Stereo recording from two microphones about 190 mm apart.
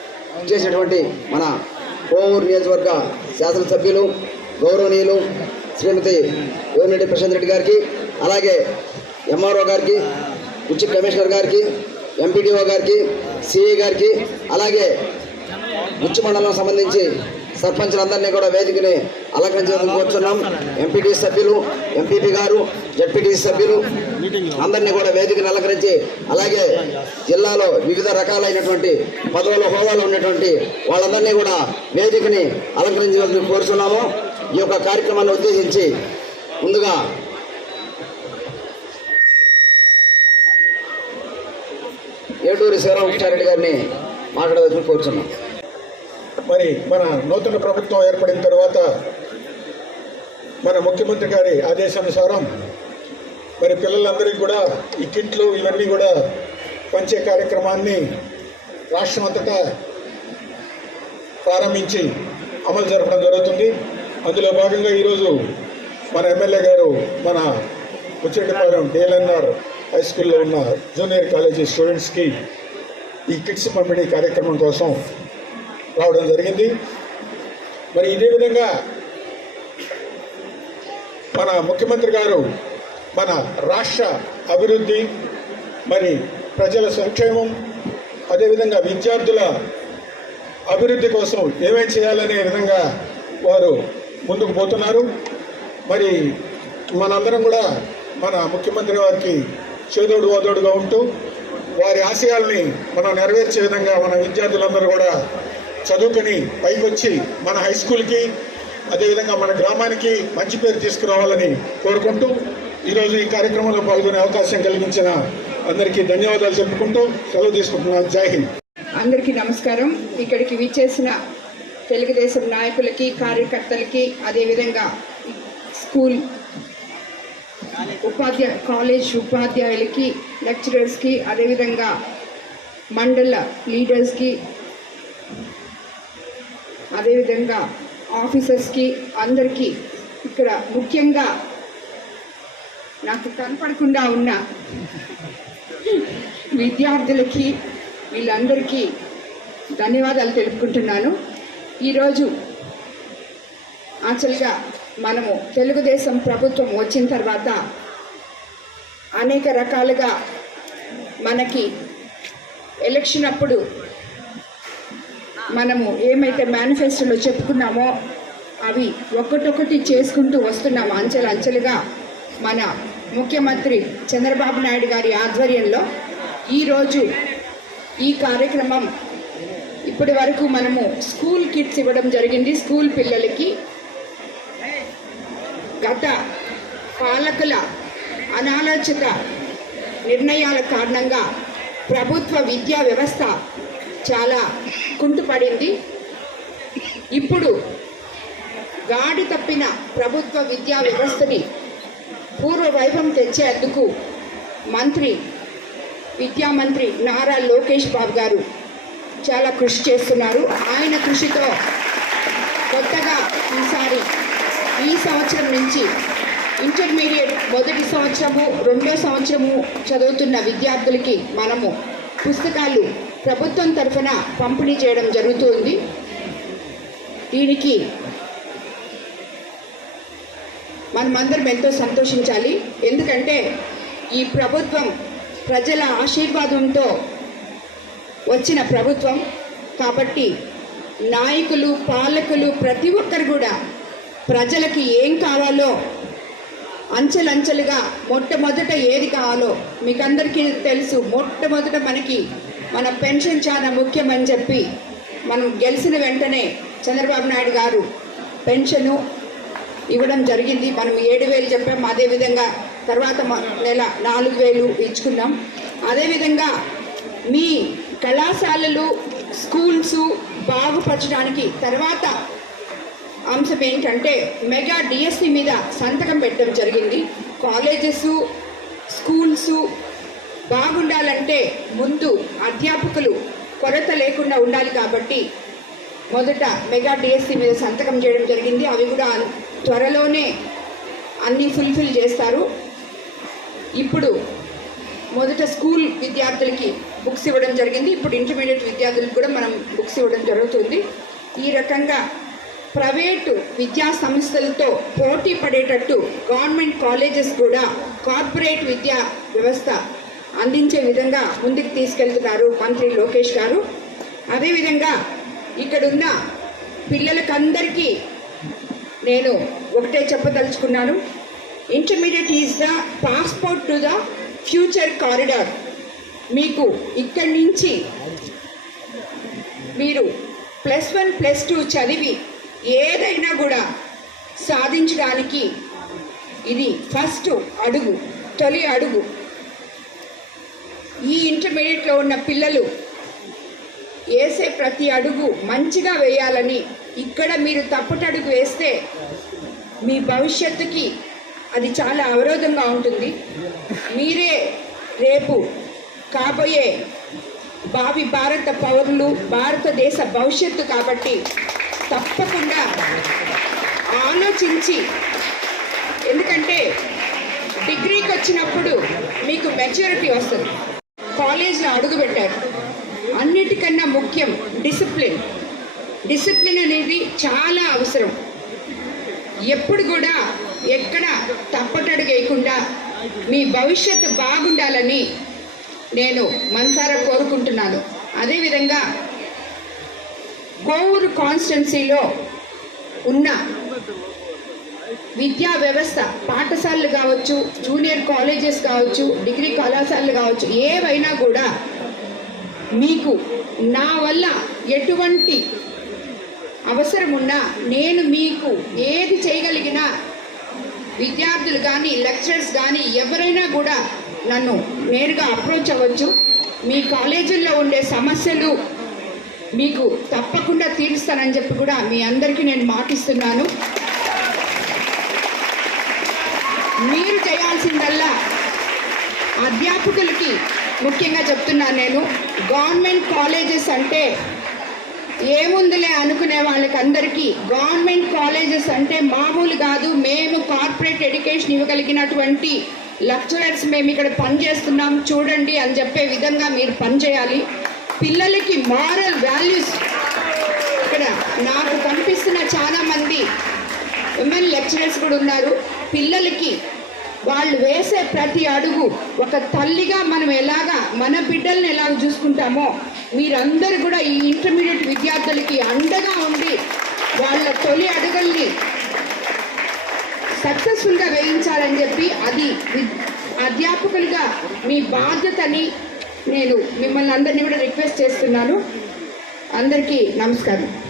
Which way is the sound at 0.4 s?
25° left (ahead or behind).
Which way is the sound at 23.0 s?
25° left (ahead or behind).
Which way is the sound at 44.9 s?
30° left (ahead or behind).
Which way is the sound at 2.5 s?
25° left (ahead or behind).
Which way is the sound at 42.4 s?
25° left (ahead or behind).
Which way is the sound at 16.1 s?
25° left (ahead or behind).